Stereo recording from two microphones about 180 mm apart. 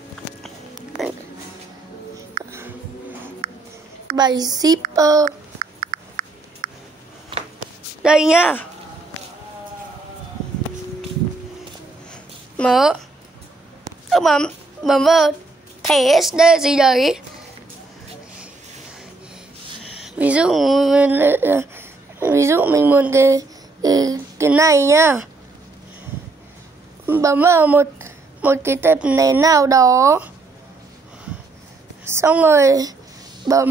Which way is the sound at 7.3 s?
30° right (ahead or behind).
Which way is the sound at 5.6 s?
50° right (ahead or behind).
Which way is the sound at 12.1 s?
5° left (ahead or behind).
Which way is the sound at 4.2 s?
20° right (ahead or behind).